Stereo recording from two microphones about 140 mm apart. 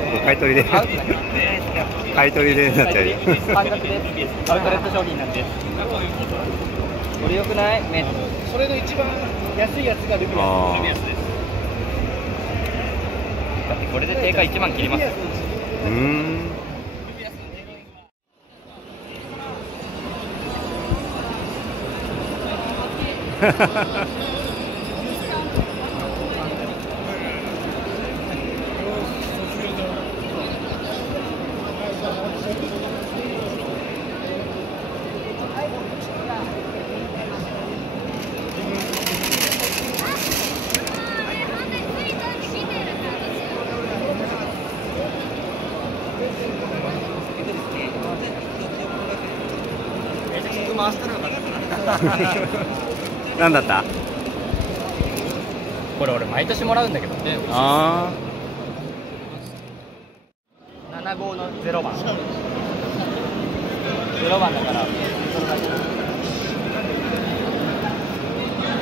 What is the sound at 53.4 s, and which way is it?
Speech, 10° right (ahead or behind).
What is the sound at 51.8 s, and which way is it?
Speech, 20° right (ahead or behind).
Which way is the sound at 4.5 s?
5° left (ahead or behind).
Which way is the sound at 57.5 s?
Centre (ahead or behind).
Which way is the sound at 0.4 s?
15° left (ahead or behind).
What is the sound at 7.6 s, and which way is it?
Speech, 10° left (ahead or behind).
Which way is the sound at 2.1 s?
20° left (ahead or behind).